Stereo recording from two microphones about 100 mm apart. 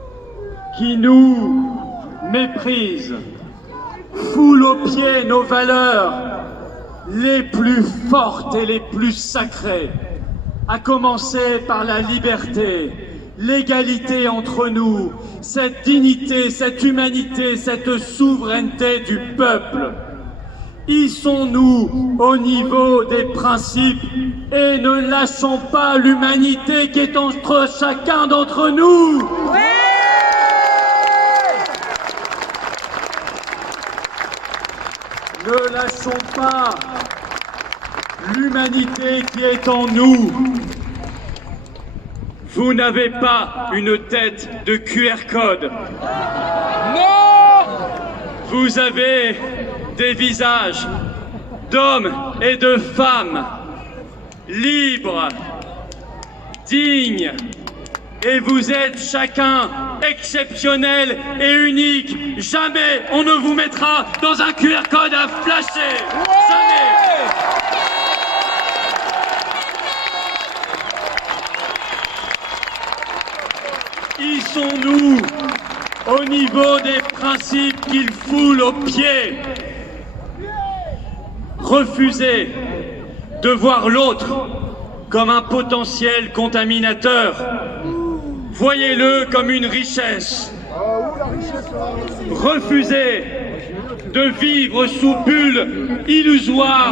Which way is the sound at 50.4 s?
5° left (ahead or behind).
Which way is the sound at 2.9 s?
20° left (ahead or behind).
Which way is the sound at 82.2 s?
50° left (ahead or behind).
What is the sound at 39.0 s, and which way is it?
Speech, 45° left (ahead or behind).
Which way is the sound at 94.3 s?
40° left (ahead or behind).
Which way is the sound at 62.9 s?
15° left (ahead or behind).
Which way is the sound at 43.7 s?
25° left (ahead or behind).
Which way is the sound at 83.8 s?
25° left (ahead or behind).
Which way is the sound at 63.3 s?
Centre (ahead or behind).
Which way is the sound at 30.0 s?
45° left (ahead or behind).